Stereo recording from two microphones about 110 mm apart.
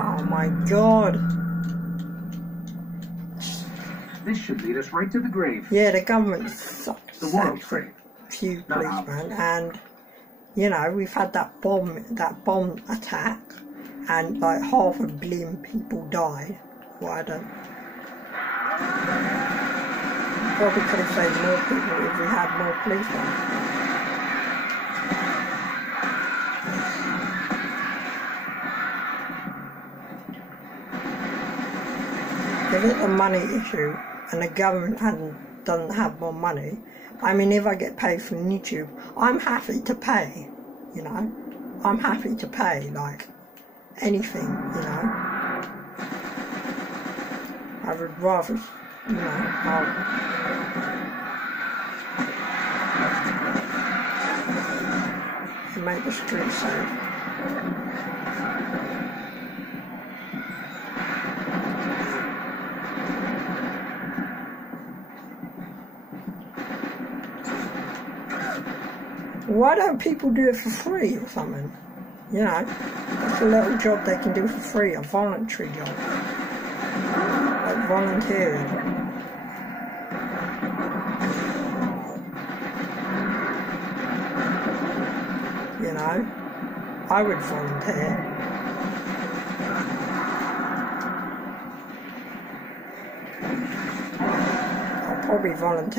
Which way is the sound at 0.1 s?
30° left (ahead or behind).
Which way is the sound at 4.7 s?
25° left (ahead or behind).